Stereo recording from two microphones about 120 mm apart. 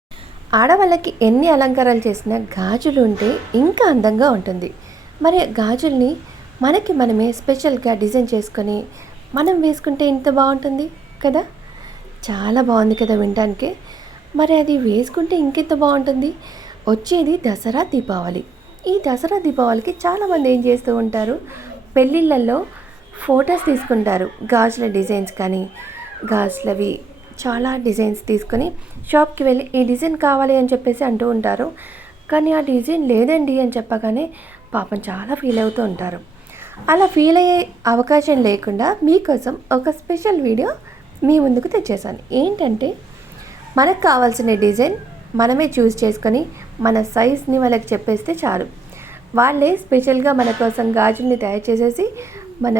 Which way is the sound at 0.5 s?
30° right (ahead or behind).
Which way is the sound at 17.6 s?
35° right (ahead or behind).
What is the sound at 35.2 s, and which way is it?
A woman's voice, 15° right (ahead or behind).